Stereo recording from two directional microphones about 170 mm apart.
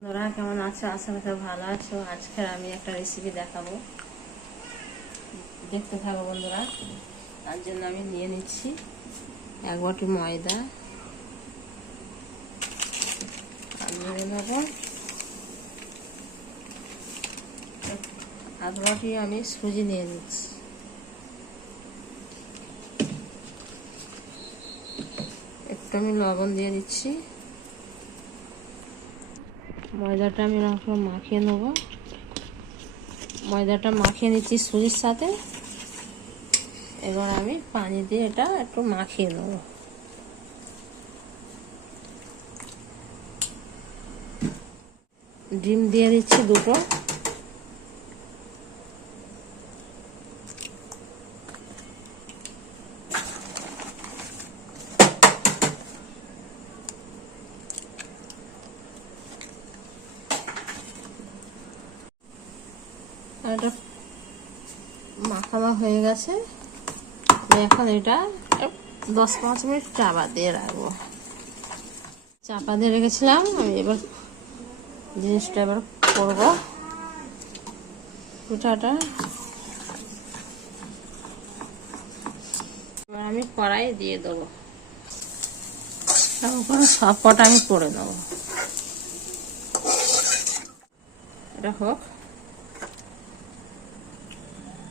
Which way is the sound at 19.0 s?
60° left (ahead or behind).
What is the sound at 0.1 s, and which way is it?
Speech, 15° left (ahead or behind).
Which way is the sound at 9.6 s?
60° left (ahead or behind).